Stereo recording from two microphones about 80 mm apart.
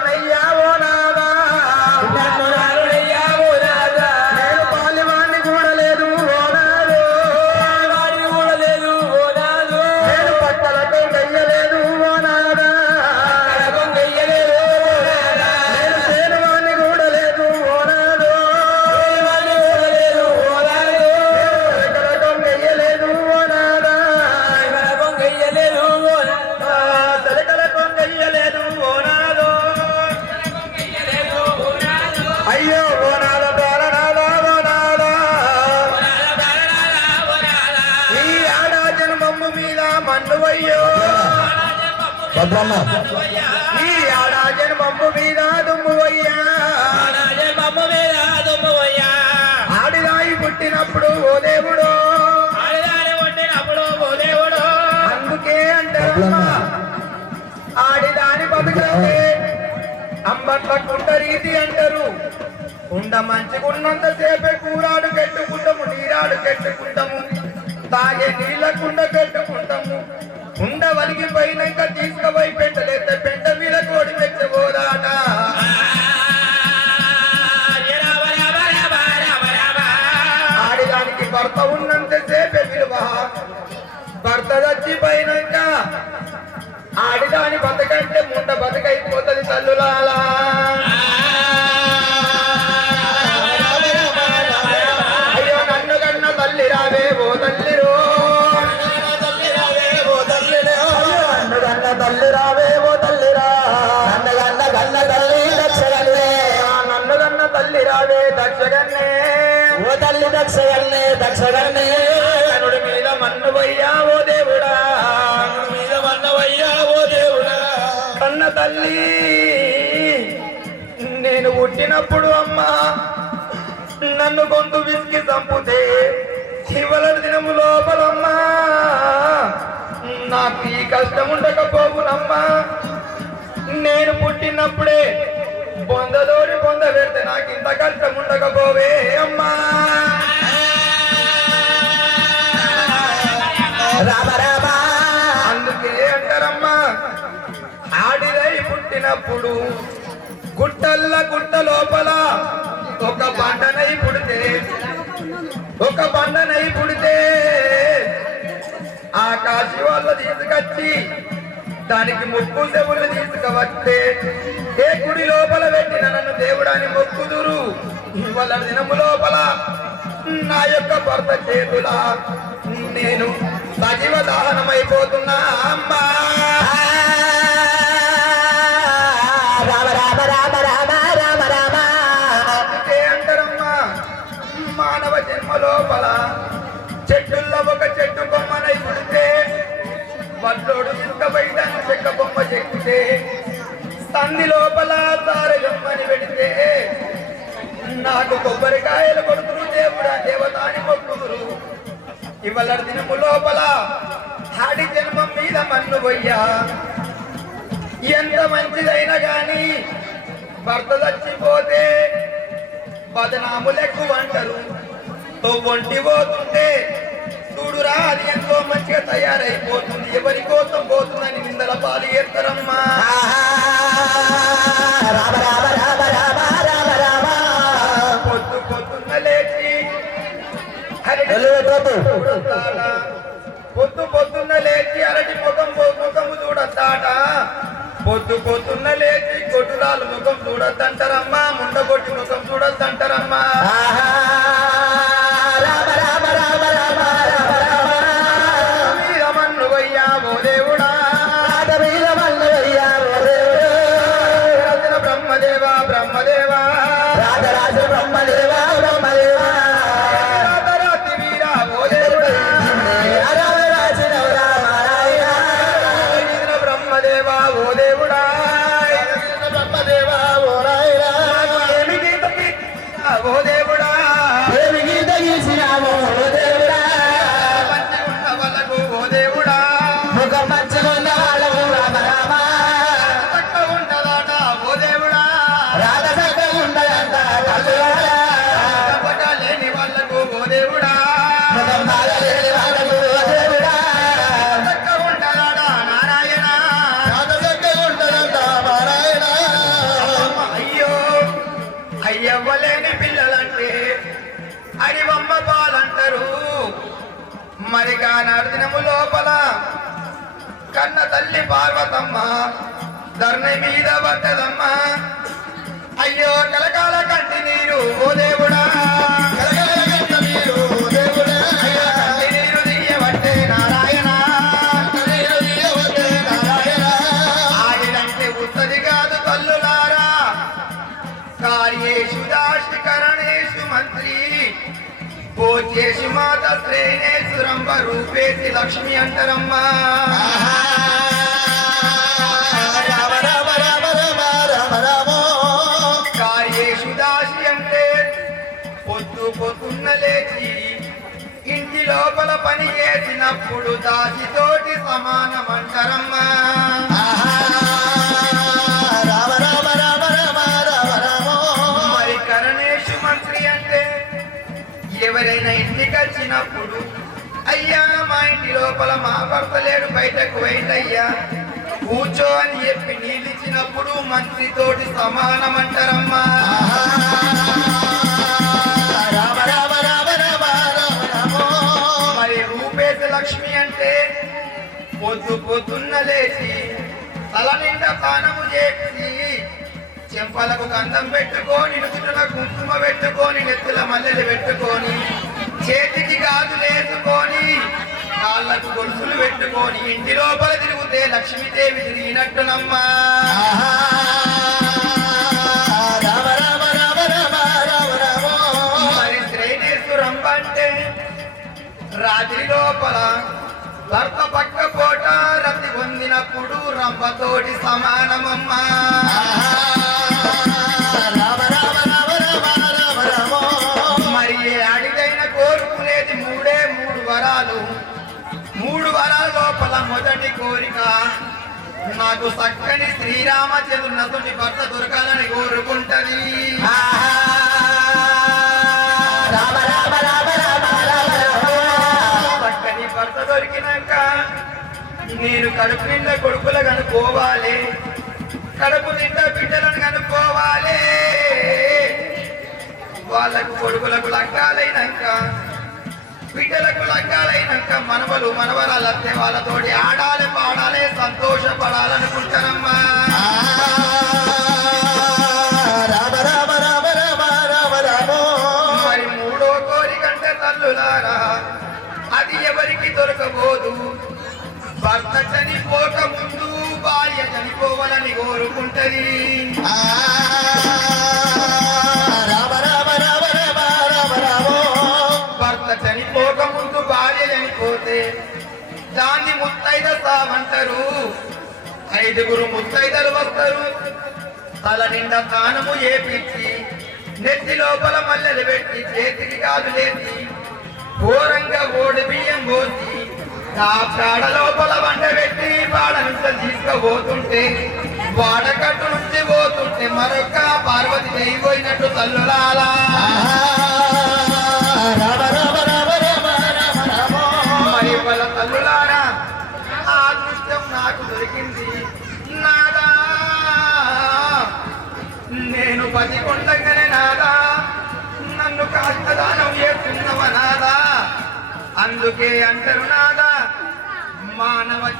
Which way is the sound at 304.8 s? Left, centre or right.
Left.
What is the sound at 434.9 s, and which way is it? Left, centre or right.
A man's voice, left.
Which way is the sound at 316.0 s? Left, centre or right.
Left.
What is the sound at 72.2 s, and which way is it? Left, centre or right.
Music, left.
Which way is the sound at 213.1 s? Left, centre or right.
Left.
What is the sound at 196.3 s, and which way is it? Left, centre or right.
Speech, left.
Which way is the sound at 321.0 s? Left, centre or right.
Left.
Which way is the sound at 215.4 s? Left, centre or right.
Left.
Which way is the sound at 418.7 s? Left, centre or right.
Left.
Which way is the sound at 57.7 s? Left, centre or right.
Left.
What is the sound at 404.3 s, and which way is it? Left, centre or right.
Music, left.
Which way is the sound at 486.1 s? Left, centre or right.
Left.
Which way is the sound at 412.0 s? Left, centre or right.
Left.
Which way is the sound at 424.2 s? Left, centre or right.
Left.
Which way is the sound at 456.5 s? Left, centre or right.
Left.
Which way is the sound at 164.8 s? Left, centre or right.
Left.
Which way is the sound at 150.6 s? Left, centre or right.
Left.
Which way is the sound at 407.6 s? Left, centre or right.
Left.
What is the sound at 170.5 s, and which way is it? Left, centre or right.
A man's voice, left.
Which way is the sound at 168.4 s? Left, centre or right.
Left.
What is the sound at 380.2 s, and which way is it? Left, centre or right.
Music, left.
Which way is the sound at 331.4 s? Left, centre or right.
Left.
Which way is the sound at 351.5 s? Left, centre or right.
Left.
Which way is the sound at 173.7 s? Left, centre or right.
Left.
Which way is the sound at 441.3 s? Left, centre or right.
Left.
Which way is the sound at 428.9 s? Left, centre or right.
Left.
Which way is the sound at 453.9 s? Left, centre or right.
Left.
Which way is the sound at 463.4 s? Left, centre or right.
Left.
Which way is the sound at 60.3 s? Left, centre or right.
Left.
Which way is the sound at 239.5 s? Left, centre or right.
Left.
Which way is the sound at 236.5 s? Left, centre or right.
Left.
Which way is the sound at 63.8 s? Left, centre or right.
Left.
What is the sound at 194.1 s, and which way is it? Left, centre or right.
Speech, left.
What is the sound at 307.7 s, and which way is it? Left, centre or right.
Music, left.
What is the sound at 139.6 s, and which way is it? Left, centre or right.
Music, left.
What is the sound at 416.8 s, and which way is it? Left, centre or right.
A man's voice, left.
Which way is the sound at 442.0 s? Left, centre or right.
Left.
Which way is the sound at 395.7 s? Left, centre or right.
Left.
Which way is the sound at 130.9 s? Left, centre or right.
Centre.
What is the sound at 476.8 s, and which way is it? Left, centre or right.
Music, left.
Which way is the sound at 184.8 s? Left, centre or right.
Left.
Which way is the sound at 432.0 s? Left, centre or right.
Left.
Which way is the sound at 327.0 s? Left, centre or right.
Left.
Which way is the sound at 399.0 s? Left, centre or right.
Left.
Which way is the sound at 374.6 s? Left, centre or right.
Left.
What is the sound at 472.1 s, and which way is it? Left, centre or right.
A man's voice, left.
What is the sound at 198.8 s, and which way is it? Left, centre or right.
Speech, left.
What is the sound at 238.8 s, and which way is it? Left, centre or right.
Music, left.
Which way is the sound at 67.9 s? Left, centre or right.
Left.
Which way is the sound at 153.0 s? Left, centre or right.
Left.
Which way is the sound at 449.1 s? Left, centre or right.
Left.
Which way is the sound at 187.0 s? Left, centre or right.
Left.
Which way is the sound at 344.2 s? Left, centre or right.
Left.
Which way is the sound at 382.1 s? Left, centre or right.
Left.